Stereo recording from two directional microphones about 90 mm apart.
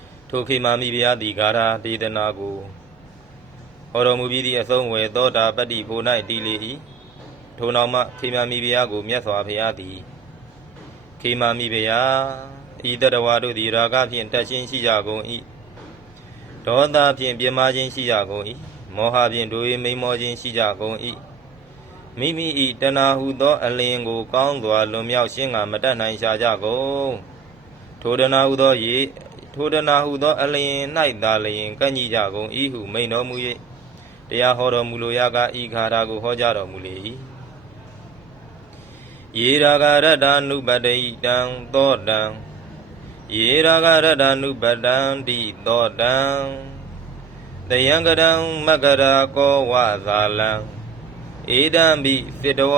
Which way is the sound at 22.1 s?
30° left (ahead or behind).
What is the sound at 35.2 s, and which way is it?
Mantra, 30° left (ahead or behind).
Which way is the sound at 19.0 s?
30° left (ahead or behind).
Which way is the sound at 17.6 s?
30° left (ahead or behind).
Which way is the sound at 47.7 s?
25° left (ahead or behind).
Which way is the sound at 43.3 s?
25° left (ahead or behind).